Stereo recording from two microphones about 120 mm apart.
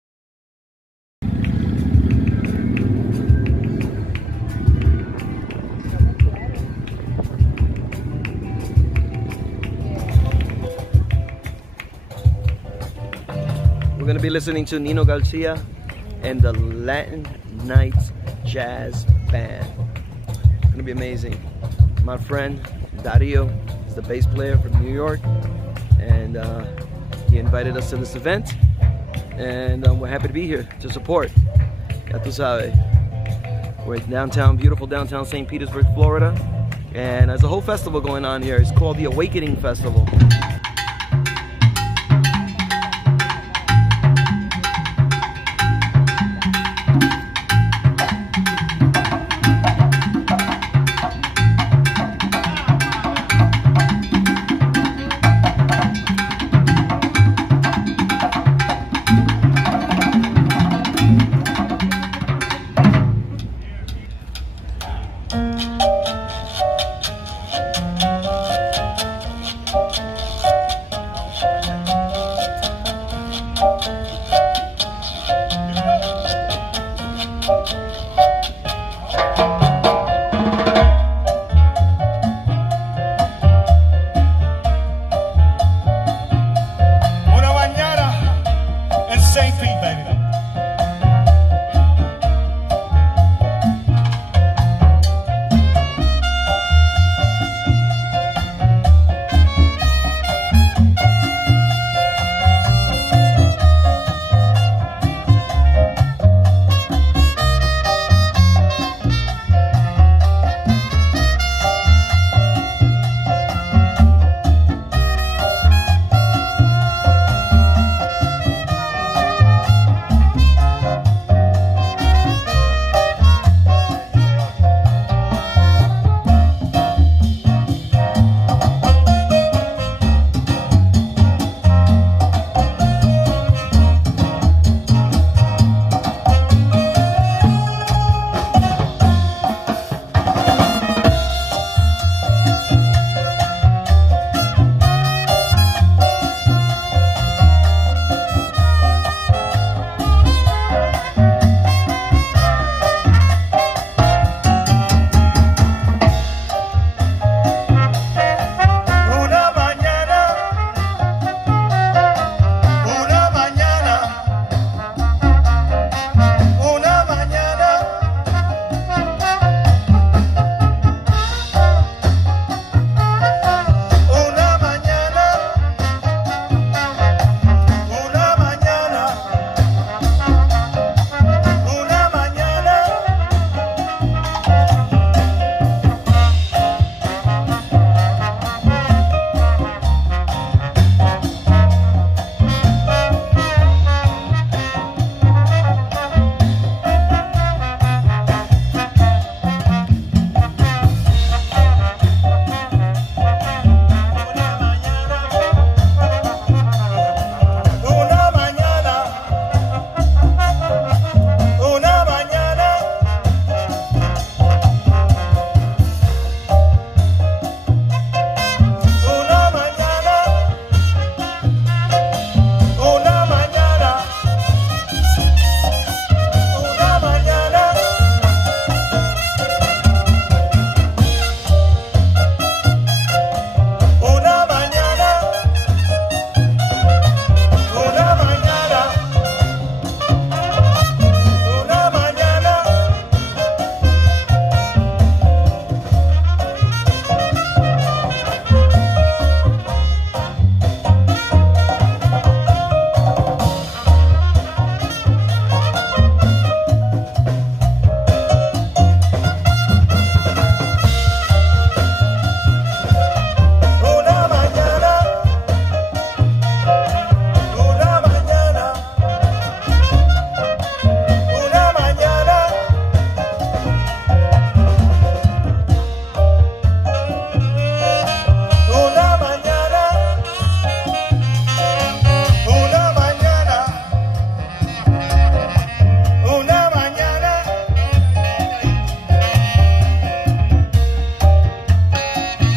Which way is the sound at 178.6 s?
25° right (ahead or behind).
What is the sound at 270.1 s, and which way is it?
Music, 25° right (ahead or behind).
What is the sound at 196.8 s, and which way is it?
Music, 25° right (ahead or behind).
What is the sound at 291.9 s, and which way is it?
Music, 40° right (ahead or behind).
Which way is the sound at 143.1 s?
20° right (ahead or behind).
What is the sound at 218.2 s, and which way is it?
Music, 25° right (ahead or behind).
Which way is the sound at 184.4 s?
25° right (ahead or behind).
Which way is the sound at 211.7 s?
60° right (ahead or behind).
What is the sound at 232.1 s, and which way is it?
Music, 20° right (ahead or behind).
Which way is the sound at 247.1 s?
25° right (ahead or behind).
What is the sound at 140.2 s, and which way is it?
Music, 25° right (ahead or behind).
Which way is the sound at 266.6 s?
20° right (ahead or behind).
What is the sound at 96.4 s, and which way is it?
Music, 5° left (ahead or behind).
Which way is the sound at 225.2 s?
20° right (ahead or behind).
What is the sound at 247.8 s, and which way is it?
Music, 20° right (ahead or behind).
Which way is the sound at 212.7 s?
25° right (ahead or behind).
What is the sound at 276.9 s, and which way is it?
Music, 20° right (ahead or behind).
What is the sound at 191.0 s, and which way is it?
Music, 20° right (ahead or behind).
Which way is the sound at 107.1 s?
10° left (ahead or behind).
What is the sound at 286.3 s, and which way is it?
Music, 90° right.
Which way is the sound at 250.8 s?
20° right (ahead or behind).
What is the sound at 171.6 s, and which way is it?
Music, 35° right (ahead or behind).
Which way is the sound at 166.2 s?
35° right (ahead or behind).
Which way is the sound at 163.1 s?
35° right (ahead or behind).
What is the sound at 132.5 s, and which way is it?
Music, 25° right (ahead or behind).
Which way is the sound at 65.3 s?
20° right (ahead or behind).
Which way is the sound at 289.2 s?
90° right.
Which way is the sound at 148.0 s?
25° right (ahead or behind).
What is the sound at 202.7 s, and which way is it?
Music, 20° right (ahead or behind).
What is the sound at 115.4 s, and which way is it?
Music, 25° right (ahead or behind).